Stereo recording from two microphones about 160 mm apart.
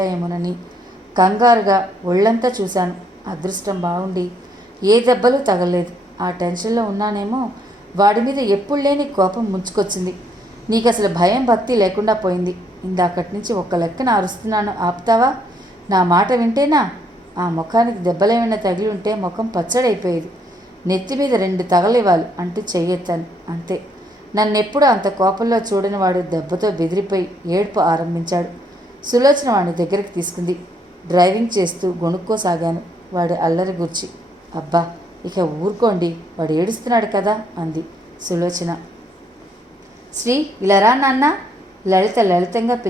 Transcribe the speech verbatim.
ఏమోనని కంగారుగా ఒళ్ళంతా చూశాను. అదృష్టం బాగుండి ఏ దెబ్బలు తగలేదు. ఆ టెన్షన్లో ఉన్నానేమో వాడి మీద ఎప్పుడు లేని కోపం ముంచుకొచ్చింది. నీకు అసలు భయం భక్తి లేకుండా పోయింది. ఇందాకటి నుంచి ఒక్క లెక్కన అరుస్తున్నాను, ఆపుతావా? నా మాట వింటేనా? ఆ ముఖానికి దెబ్బలేమైనా తగిలి ఉంటే ముఖం పచ్చడైపోయేది. నెత్తి మీద రెండు తగలివ్వాలి అంటూ చెయ్యెత్తాను. అంతే. నన్నెప్పుడు అంత కోపంలో చూడని వాడు దెబ్బతో బెదిరిపోయి ఏడుపు ఆరంభించాడు. సులోచన వాడిని దగ్గరికి తీసుకుంది. డ్రైవింగ్ చేస్తూ గొణుక్కోసాగాను వాడి అల్లరి గుర్చి. అబ్బా, ఇక ఊరుకోండి, వాడు ఏడుస్తున్నాడు కదా అంది సులోచన. శ్రీ, ఇలా రా నాన్న. లలిత లలితంగా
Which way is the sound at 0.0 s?
25° right (ahead or behind).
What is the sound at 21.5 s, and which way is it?
A woman's voice, 25° right (ahead or behind).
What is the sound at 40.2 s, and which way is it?
A woman's voice, 15° right (ahead or behind).